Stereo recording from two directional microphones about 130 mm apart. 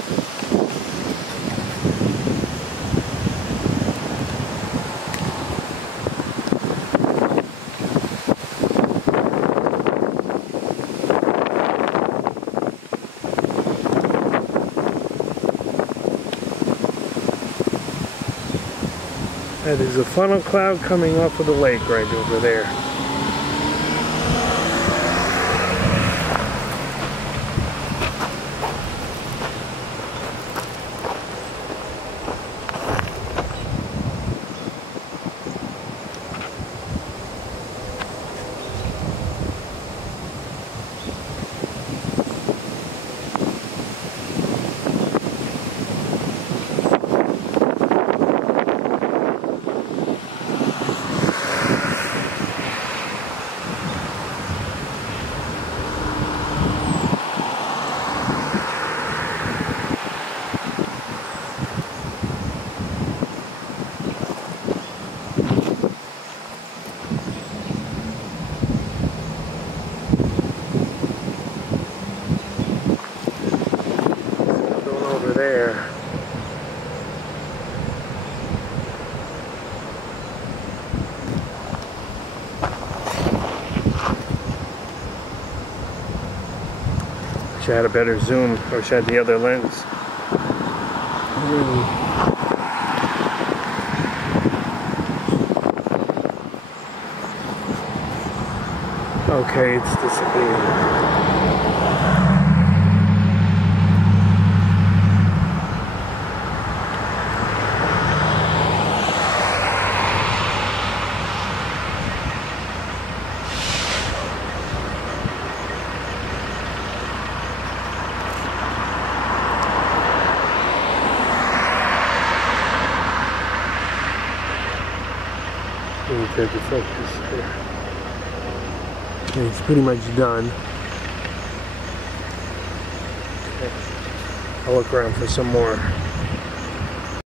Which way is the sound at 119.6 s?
35° left (ahead or behind).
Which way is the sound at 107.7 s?
30° left (ahead or behind).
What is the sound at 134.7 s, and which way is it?
Speech, 15° left (ahead or behind).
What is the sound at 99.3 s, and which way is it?
Speech, 15° left (ahead or behind).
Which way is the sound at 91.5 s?
40° left (ahead or behind).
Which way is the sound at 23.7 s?
45° left (ahead or behind).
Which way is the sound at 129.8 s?
20° left (ahead or behind).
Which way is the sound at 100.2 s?
30° left (ahead or behind).